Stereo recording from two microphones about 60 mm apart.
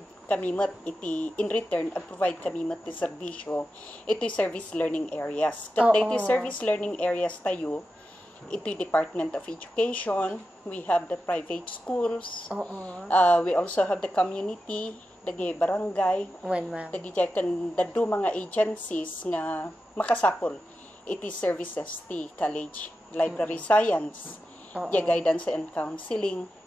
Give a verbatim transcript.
kami mat iti in return ag provide kami mat ti serbisyo iti service learning areas. Kat iti service learning areas tayo iti Department of Education, we have the private schools. Uh, we also have the community, dagi barangay, dagi kan dadu mga agencies nga makasakol iti services ti college, library mm-hmm. science, uh-oh. the guidance and counseling,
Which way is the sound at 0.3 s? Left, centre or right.
Left.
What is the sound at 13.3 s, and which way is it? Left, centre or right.
A woman's voice, left.